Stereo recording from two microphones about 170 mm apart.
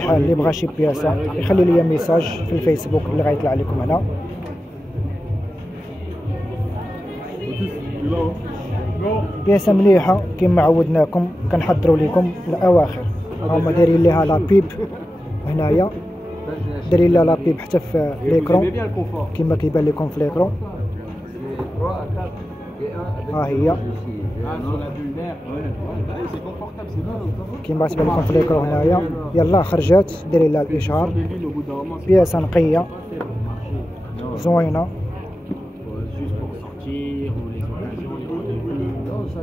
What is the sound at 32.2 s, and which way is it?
Speech, centre (ahead or behind).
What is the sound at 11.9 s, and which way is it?
Speech, 10° left (ahead or behind).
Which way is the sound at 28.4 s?
15° left (ahead or behind).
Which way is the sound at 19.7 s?
15° left (ahead or behind).